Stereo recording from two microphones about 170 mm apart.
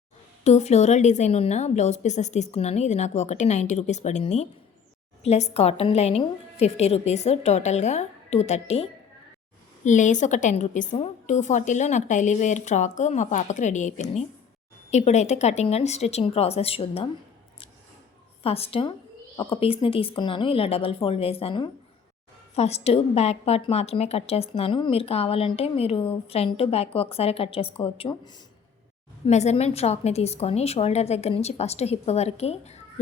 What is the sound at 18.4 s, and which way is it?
A woman's voice, 35° left (ahead or behind).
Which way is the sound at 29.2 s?
40° left (ahead or behind).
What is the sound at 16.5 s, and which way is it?
A woman's voice, 35° left (ahead or behind).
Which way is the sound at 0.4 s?
40° left (ahead or behind).